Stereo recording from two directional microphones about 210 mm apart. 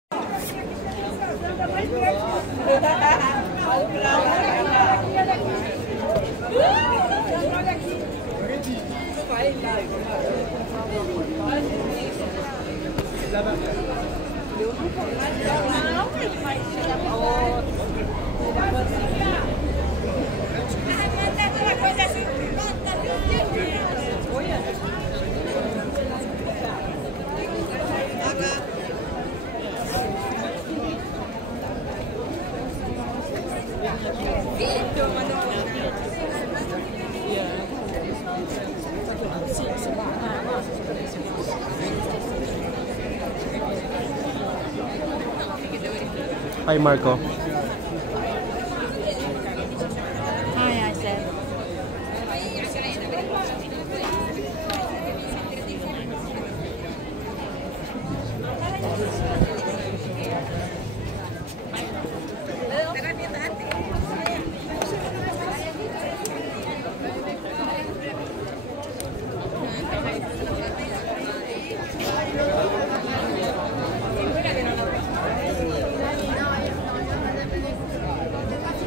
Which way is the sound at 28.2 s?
40° right (ahead or behind).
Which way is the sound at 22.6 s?
40° right (ahead or behind).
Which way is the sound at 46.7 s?
20° right (ahead or behind).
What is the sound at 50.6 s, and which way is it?
Music, 35° right (ahead or behind).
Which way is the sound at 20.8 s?
40° right (ahead or behind).